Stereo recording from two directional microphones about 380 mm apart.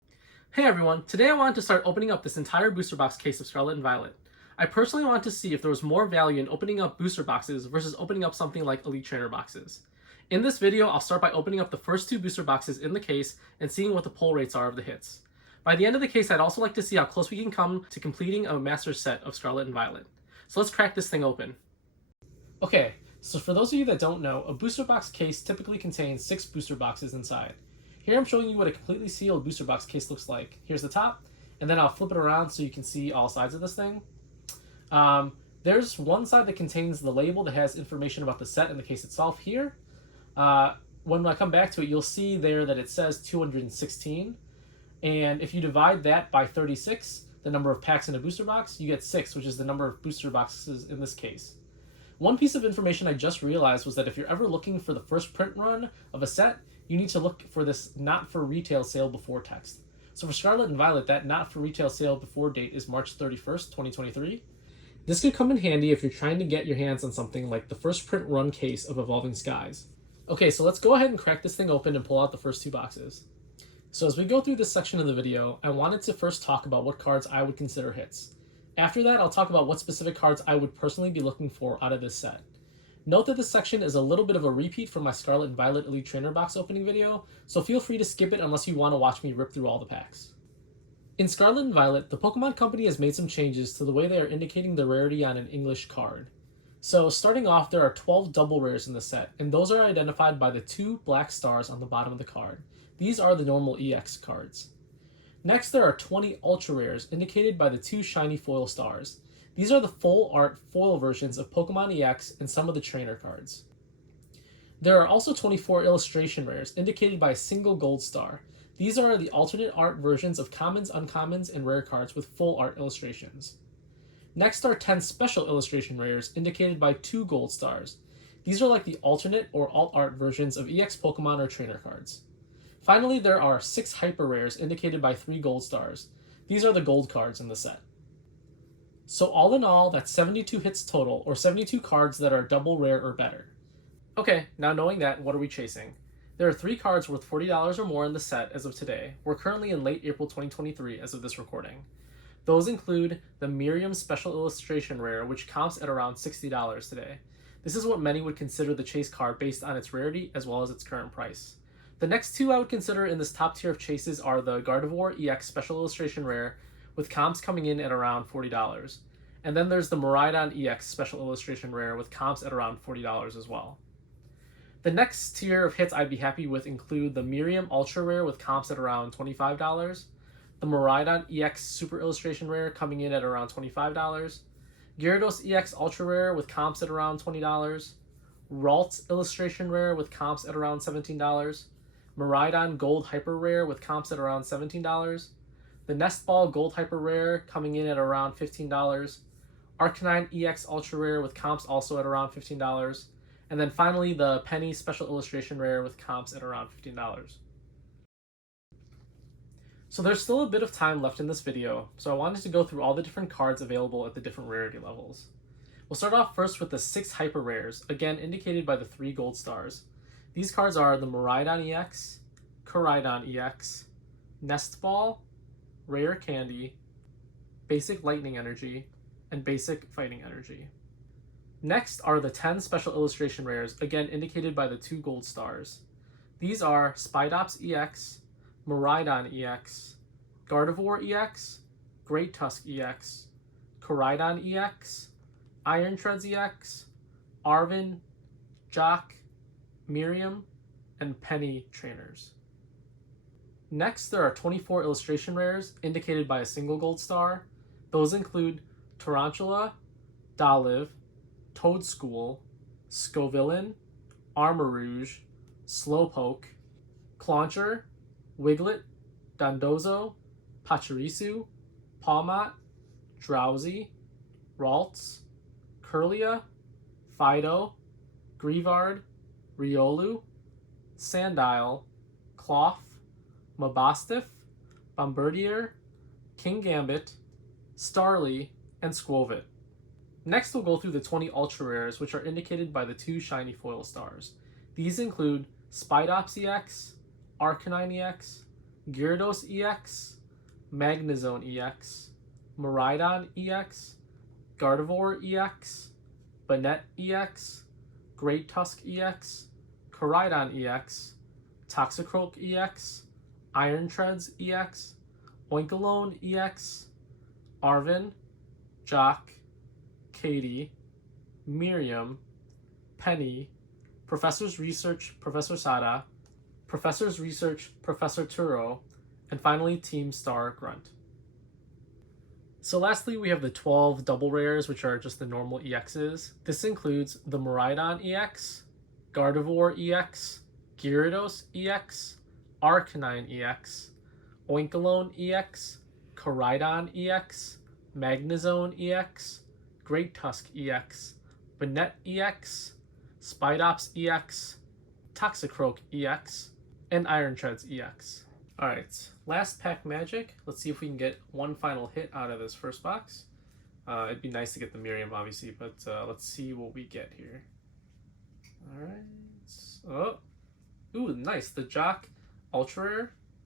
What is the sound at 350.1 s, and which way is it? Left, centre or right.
Speech, centre.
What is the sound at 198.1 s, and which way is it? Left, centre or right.
Speech, centre.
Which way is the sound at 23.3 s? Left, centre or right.
Centre.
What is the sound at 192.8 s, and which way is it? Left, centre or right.
Speech, centre.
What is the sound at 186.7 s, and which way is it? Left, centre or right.
Speech, centre.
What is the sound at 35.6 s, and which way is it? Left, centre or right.
Speech, centre.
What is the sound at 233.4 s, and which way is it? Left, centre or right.
Speech, centre.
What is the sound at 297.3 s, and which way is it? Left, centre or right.
Speech, centre.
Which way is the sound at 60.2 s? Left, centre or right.
Centre.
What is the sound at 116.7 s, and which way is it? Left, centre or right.
Speech, centre.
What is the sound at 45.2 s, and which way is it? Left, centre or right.
Speech, centre.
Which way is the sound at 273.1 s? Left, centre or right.
Centre.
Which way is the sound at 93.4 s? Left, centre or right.
Centre.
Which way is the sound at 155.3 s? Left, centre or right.
Centre.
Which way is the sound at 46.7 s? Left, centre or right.
Centre.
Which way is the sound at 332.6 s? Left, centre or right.
Centre.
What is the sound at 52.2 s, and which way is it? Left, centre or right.
Speech, centre.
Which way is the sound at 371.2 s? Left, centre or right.
Centre.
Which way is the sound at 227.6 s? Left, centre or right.
Centre.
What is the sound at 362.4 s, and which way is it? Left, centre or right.
Speech, centre.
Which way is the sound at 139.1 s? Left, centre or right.
Centre.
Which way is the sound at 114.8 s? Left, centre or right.
Centre.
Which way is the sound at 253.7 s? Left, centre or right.
Centre.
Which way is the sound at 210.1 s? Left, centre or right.
Centre.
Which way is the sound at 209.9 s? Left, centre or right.
Centre.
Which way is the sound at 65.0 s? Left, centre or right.
Centre.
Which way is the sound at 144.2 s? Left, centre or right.
Centre.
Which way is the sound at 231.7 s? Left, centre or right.
Centre.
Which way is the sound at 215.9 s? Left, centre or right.
Centre.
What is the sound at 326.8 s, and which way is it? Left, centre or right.
Speech, centre.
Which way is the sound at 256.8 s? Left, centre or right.
Centre.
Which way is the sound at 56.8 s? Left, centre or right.
Centre.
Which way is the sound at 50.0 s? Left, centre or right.
Centre.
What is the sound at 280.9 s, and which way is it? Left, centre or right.
Speech, centre.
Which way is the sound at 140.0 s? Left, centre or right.
Centre.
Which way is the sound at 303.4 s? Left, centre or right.
Centre.